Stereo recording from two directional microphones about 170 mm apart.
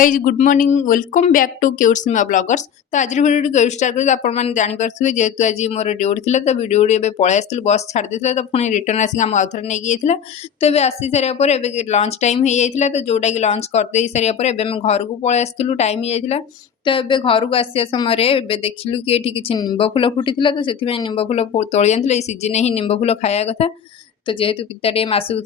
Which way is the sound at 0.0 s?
50° left (ahead or behind).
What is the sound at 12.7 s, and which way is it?
Speech, 40° left (ahead or behind).